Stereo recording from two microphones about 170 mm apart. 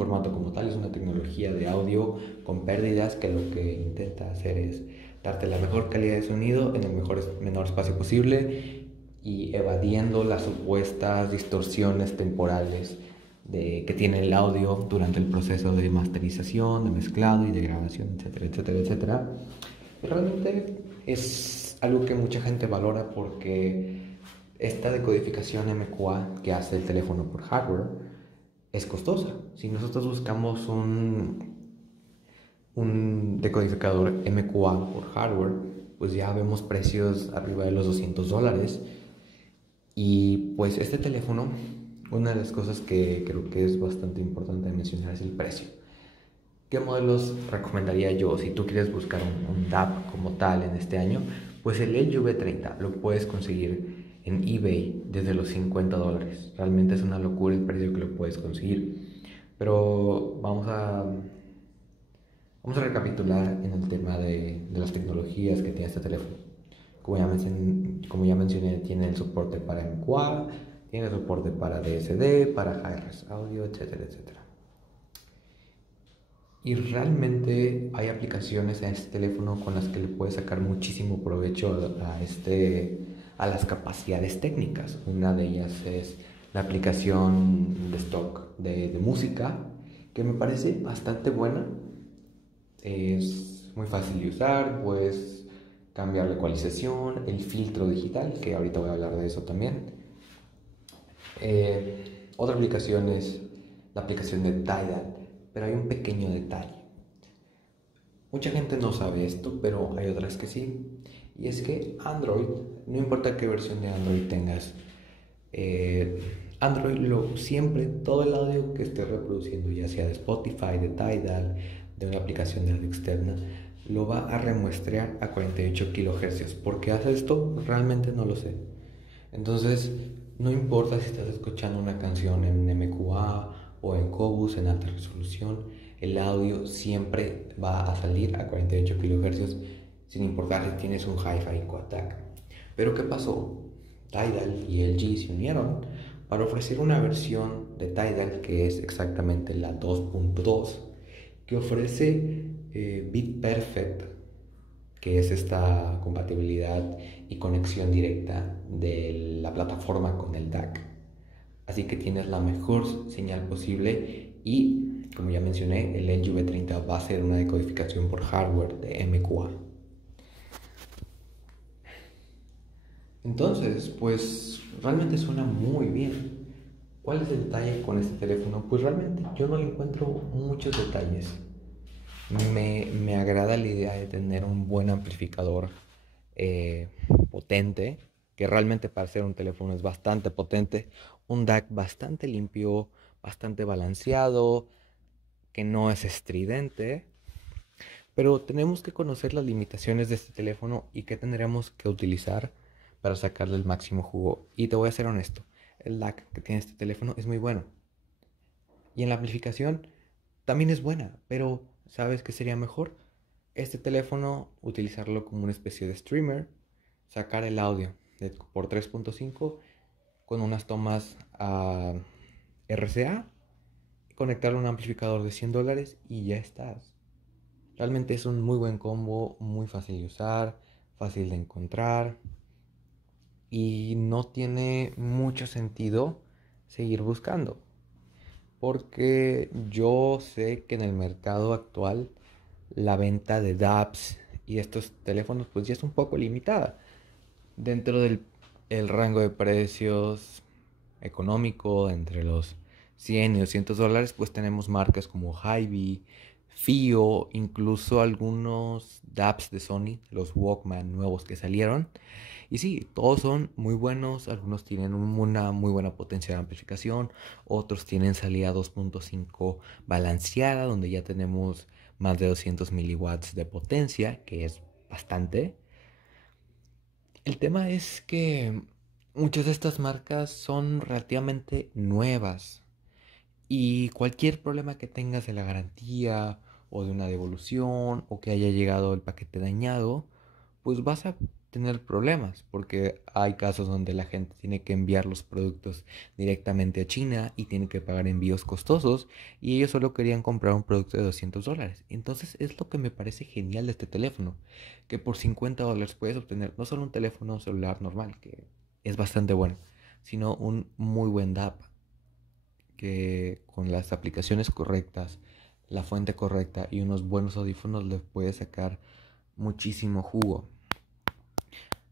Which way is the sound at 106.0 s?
35° right (ahead or behind).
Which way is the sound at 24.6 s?
45° right (ahead or behind).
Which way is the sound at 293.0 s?
30° right (ahead or behind).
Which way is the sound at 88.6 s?
30° right (ahead or behind).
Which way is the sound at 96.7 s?
15° right (ahead or behind).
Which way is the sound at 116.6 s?
45° right (ahead or behind).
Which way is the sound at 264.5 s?
30° right (ahead or behind).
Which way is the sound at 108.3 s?
35° right (ahead or behind).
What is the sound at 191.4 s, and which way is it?
Speech, 50° right (ahead or behind).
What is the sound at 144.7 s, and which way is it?
Speech, 30° right (ahead or behind).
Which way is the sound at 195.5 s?
50° right (ahead or behind).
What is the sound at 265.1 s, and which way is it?
Speech, 50° right (ahead or behind).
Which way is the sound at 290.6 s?
40° right (ahead or behind).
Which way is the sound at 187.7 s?
40° right (ahead or behind).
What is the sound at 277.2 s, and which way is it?
Speech, 50° right (ahead or behind).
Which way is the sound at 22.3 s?
35° right (ahead or behind).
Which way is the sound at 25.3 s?
30° right (ahead or behind).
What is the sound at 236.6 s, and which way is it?
Speech, 15° right (ahead or behind).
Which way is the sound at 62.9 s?
20° right (ahead or behind).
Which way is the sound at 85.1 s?
25° right (ahead or behind).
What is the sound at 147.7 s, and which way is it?
Speech, 30° right (ahead or behind).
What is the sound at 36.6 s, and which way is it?
Speech, 20° right (ahead or behind).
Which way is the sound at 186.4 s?
50° right (ahead or behind).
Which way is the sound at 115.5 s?
50° right (ahead or behind).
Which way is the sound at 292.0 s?
45° right (ahead or behind).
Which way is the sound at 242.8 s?
45° right (ahead or behind).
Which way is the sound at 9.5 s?
30° right (ahead or behind).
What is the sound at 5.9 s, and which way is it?
A man's voice, 45° right (ahead or behind).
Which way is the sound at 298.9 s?
45° right (ahead or behind).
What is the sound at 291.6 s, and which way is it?
Speech, 30° right (ahead or behind).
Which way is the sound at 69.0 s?
25° right (ahead or behind).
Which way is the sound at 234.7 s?
Centre (ahead or behind).